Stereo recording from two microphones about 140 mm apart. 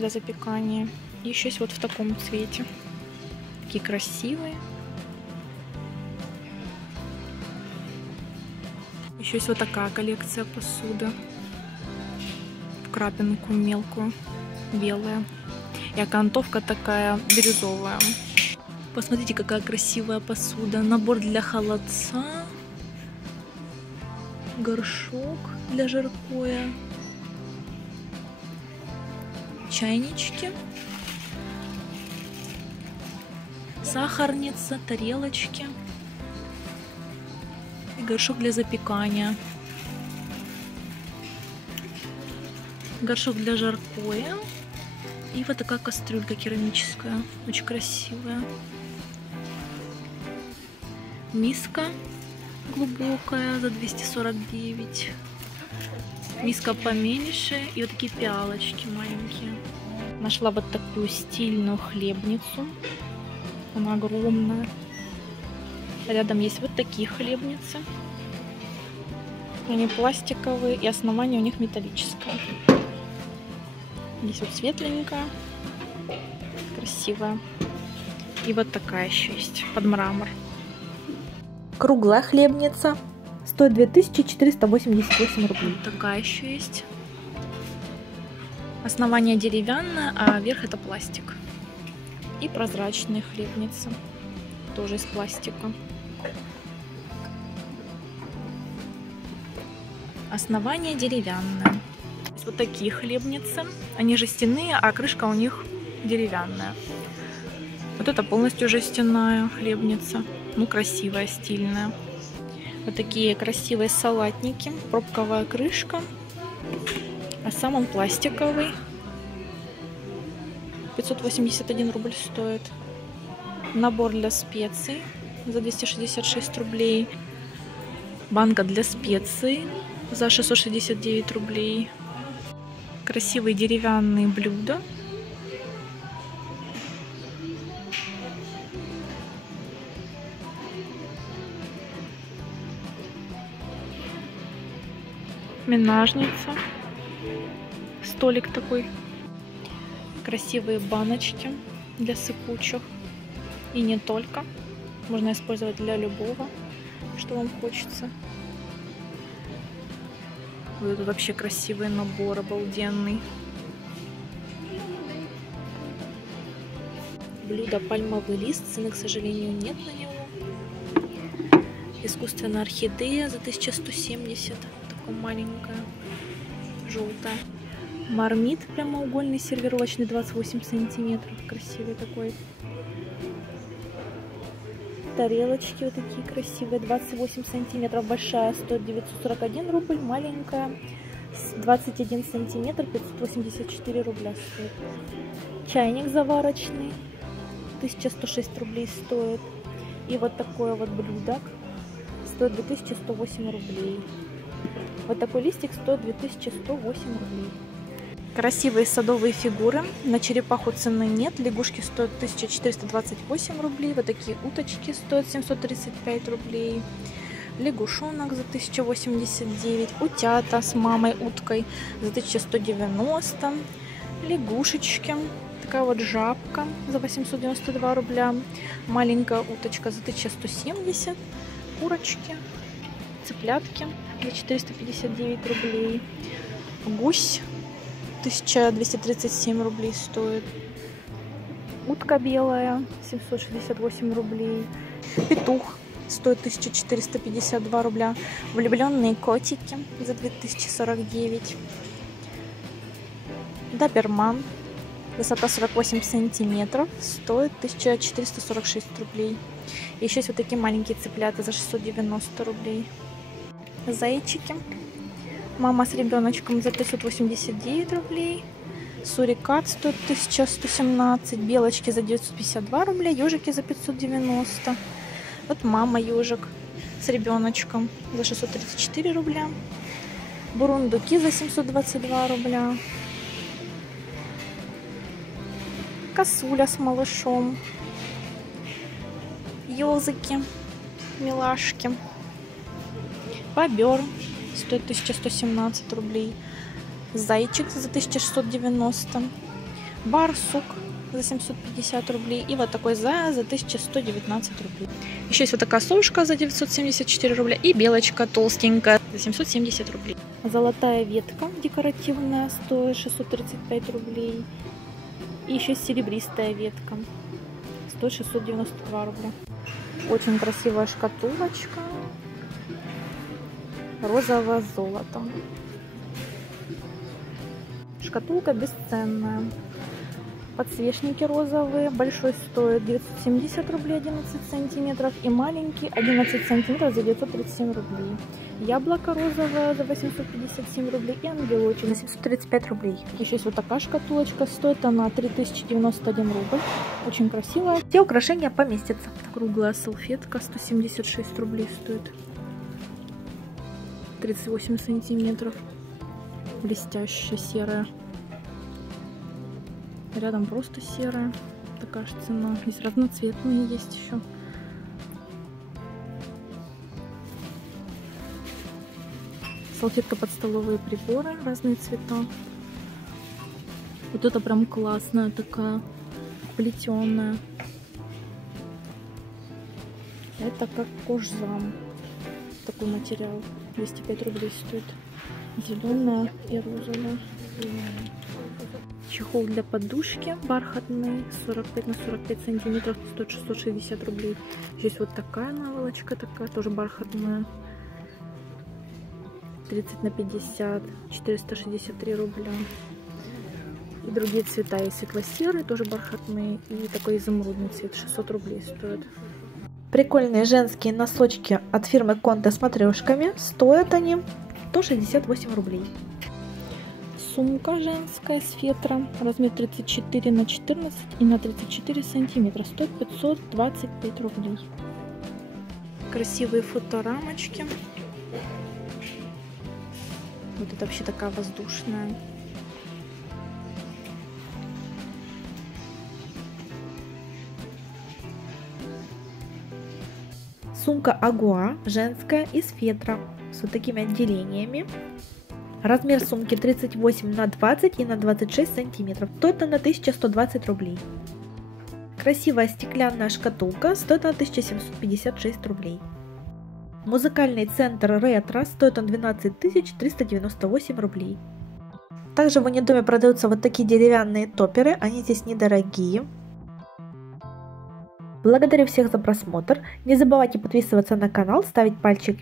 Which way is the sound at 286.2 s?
15° right (ahead or behind).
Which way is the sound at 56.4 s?
5° left (ahead or behind).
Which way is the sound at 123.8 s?
Centre (ahead or behind).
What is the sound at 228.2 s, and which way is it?
Speech, 10° right (ahead or behind).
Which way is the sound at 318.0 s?
45° right (ahead or behind).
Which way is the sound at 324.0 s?
20° right (ahead or behind).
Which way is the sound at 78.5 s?
Centre (ahead or behind).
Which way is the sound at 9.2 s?
15° left (ahead or behind).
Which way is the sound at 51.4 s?
Centre (ahead or behind).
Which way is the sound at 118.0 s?
5° right (ahead or behind).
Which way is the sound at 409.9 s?
5° left (ahead or behind).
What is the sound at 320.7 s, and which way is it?
Speech, 20° right (ahead or behind).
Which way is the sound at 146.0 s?
15° right (ahead or behind).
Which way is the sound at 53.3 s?
5° left (ahead or behind).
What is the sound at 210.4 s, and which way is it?
Speech, 5° left (ahead or behind).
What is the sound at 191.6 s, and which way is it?
Speech, 15° right (ahead or behind).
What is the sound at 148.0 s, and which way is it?
Speech, 20° right (ahead or behind).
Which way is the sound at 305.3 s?
15° right (ahead or behind).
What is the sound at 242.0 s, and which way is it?
A woman's voice, 15° right (ahead or behind).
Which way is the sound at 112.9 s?
5° right (ahead or behind).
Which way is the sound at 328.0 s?
15° right (ahead or behind).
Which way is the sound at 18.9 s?
5° right (ahead or behind).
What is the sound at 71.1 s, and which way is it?
A woman's voice, centre (ahead or behind).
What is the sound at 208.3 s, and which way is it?
Speech, 10° right (ahead or behind).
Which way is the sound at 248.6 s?
10° right (ahead or behind).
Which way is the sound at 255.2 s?
10° right (ahead or behind).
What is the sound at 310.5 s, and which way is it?
A woman's voice, 35° right (ahead or behind).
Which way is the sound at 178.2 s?
Centre (ahead or behind).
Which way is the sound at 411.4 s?
5° left (ahead or behind).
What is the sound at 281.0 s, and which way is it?
A woman's voice, 10° right (ahead or behind).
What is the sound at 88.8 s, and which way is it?
A woman's voice, centre (ahead or behind).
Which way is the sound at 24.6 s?
10° right (ahead or behind).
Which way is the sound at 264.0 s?
15° right (ahead or behind).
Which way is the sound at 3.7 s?
Centre (ahead or behind).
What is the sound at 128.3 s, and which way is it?
Speech, 15° right (ahead or behind).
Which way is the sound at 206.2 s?
10° right (ahead or behind).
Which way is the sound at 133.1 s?
5° left (ahead or behind).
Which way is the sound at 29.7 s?
Centre (ahead or behind).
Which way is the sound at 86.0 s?
5° right (ahead or behind).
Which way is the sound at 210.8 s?
10° right (ahead or behind).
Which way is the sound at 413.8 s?
35° left (ahead or behind).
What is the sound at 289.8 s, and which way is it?
A woman's voice, 10° right (ahead or behind).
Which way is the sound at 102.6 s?
5° right (ahead or behind).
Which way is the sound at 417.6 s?
40° right (ahead or behind).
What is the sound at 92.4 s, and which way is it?
Music, 5° right (ahead or behind).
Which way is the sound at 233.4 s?
10° right (ahead or behind).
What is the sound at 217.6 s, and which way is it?
A woman's voice, 5° right (ahead or behind).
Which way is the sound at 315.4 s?
45° right (ahead or behind).